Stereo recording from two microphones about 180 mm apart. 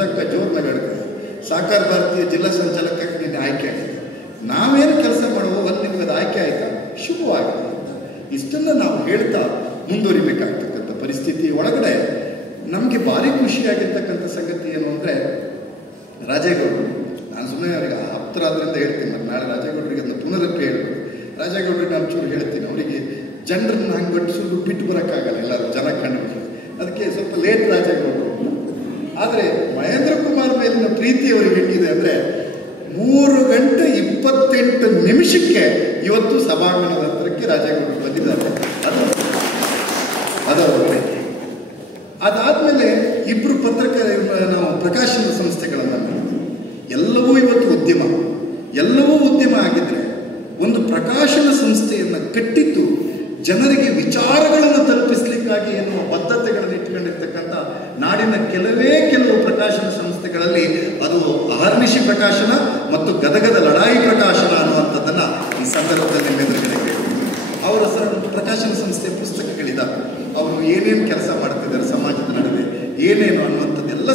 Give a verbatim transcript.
ಜೋರ್ ತಗೊಂಡು ಸಾಕಾರ ಭಾರತೀಯ ಜಿಲ್ಲಾ ಸಂಚಾಲಕಕ್ಕೆ ನಿನ್ನೆ ಆಯ್ಕೆ ಆಗಿದೆ. ನಾವೇನು ಕೆಲಸ ಮಾಡುವ ಒಂದು ನಿಮ್ಗೆ ಆಯ್ಕೆ ಆಯ್ತಾ ಶುಭವಾಗಿದೆ. ಇಷ್ಟನ್ನು ನಾವು ಹೇಳ್ತಾ ಮುಂದುವರಿಬೇಕಾಗ್ತಕ್ಕಂಥ ಪರಿಸ್ಥಿತಿ ಒಳಗಡೆ ನಮಗೆ ಭಾರಿ ಖುಷಿಯಾಗಿರ್ತಕ್ಕಂಥ ಸಂಗತಿ ಏನು ಅಂದರೆ, ರಾಜೇಗೌಡರು, ನಾನು ಸುಮ್ಮನೆ ಅವರಿಗೆ ಆಪ್ತರಾದ್ರಿಂದ ಹೇಳ್ತೀನಿ, ಮತ್ತು ನಾಳೆ ರಾಜೇಗೌಡರಿಗೆ ಅದನ್ನು ಪುನರಕ್ಕೆ ಹೇಳ್ಬೇಕು. ರಾಜೇಗೌಡರಿಗೆ ನಾನು ಚೂರು ಹೇಳ್ತೀನಿ, ಅವರಿಗೆ ಜನರನ್ನು ಹಂಗೆ ಬಟ್ಟಿಸೋದು ಬಿಟ್ಟು ಬರೋಕ್ಕಾಗಲ್ಲ, ಎಲ್ಲರೂ ಜನ ಕಂಡು, ಅದಕ್ಕೆ ಸ್ವಲ್ಪ ಲೇಟ್ ರಾಜೇಗೌಡರು. ಆದರೆ ಮಹೇಂದ್ರ ಕುಮಾರ್ ಮೇಲಿನ ಪ್ರೀತಿ ಅವರಿಗೆ ಹೆಂಗಿದೆ ಅಂದರೆ, ಮೂರು ಗಂಟೆ ಇಪ್ಪತ್ತೆಂಟು ನಿಮಿಷಕ್ಕೆ ಇವತ್ತು ಸಭಾಂಗಣದ ಹತ್ರಕ್ಕೆ ರಾಜೇಗೌಡರು ಬಂದಿದ್ದಾರೆ. ಅದು ಅದು ಪ್ರೀತಿ. ಅದಾದಮೇಲೆ ಇಬ್ಬರು ಪತ್ರಕರ್ತ ನಾವು ಪ್ರಕಾಶನ ಸಂಸ್ಥೆಗಳನ್ನು ಮಾಡಿದ್ವಿ. ಎಲ್ಲವೂ ಇವತ್ತು ಉದ್ಯಮ, ಎಲ್ಲವೂ ಉದ್ಯಮ ಆಗಿದ್ದರೆ ಒಂದು ಪ್ರಕಾಶನ ಸಂಸ್ಥೆಯನ್ನು ಕಟ್ಟಿದ್ದು ಜನರಿಗೆ ವಿಚಾರಗಳನ್ನು ತಲುಪಿಸಲಿಕ್ಕಾಗಿ ಎನ್ನುವ ಬದ್ಧತೆಗಳನ್ನು ಇಟ್ಕೊಂಡಿರ್ತಕ್ಕಂಥ ನಾಡಿನ ಕೆಲವೇ ಕೆಲವು ಪ್ರಕಾಶನ ಸಂಸ್ಥೆಗಳಲ್ಲಿ ಅದು ಅಹರ್ನಿಶಿ ಪ್ರಕಾಶನ ಮತ್ತು ಗದಗದ ಲಡಾಯಿ ಪ್ರಕಾಶನ ಅನ್ನುವಂಥದ್ದನ್ನು ಈ ಸಂದರ್ಭದಲ್ಲಿ ನಿಮ್ಮೆದುರುಗಡೆ ಅವರ ಸ ಪ್ರಕಾಶನ ಸಂಸ್ಥೆಯ ಪುಸ್ತಕಗಳಿದ್ದಾವೆ. ಅವರು ಏನೇನು ಕೆಲಸ ಮಾಡ್ತಿದ್ದಾರೆ ಸಮಾಜದ ನಡುವೆ ಏನೇನು ಅನ್ನುವಂಥದ್ದೆಲ್ಲ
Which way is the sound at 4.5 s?
55° left (ahead or behind).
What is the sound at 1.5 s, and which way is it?
A man's voice, 55° left (ahead or behind).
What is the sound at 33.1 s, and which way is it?
Speech, 55° left (ahead or behind).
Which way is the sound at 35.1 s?
55° left (ahead or behind).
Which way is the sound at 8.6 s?
55° left (ahead or behind).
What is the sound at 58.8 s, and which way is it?
A man's voice, 70° left (ahead or behind).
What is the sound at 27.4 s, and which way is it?
A man's voice, 55° left (ahead or behind).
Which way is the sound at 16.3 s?
55° left (ahead or behind).